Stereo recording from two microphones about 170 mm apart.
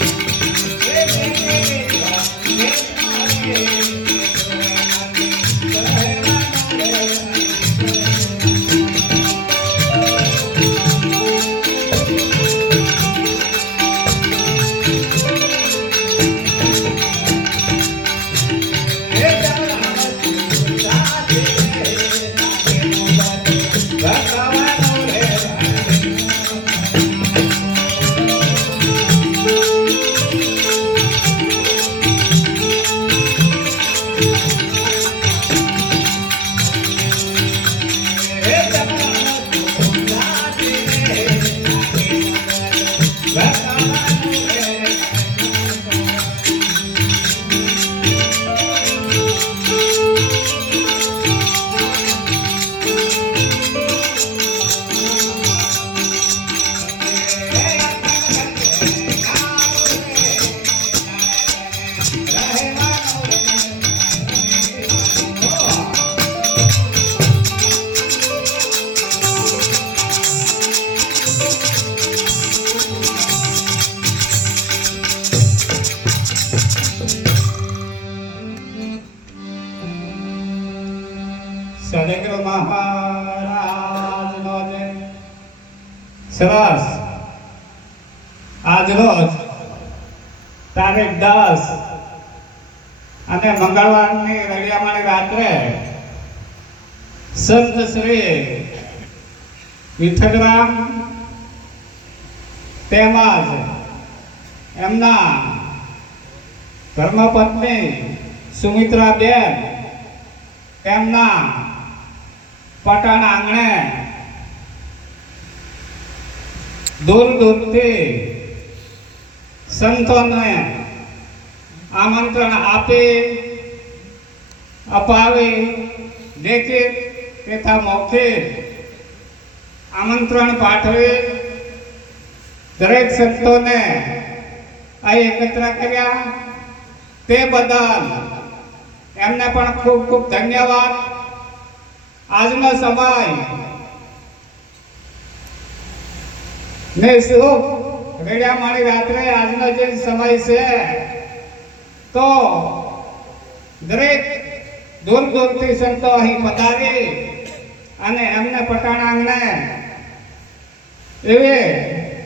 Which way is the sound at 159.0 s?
45° left (ahead or behind).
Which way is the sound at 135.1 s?
45° left (ahead or behind).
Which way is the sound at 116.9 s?
10° right (ahead or behind).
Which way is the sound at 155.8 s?
45° left (ahead or behind).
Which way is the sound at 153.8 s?
45° left (ahead or behind).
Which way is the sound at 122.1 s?
45° left (ahead or behind).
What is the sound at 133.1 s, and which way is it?
A man's voice, 45° left (ahead or behind).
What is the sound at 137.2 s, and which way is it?
A man's voice, 45° left (ahead or behind).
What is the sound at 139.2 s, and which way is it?
A man's voice, 45° left (ahead or behind).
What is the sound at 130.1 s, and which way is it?
A man's voice, 45° left (ahead or behind).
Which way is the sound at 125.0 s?
40° left (ahead or behind).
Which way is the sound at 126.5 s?
45° left (ahead or behind).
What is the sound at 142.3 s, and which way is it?
A man's voice, 45° left (ahead or behind).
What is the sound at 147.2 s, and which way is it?
A man's voice, 50° left (ahead or behind).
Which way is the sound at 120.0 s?
45° left (ahead or behind).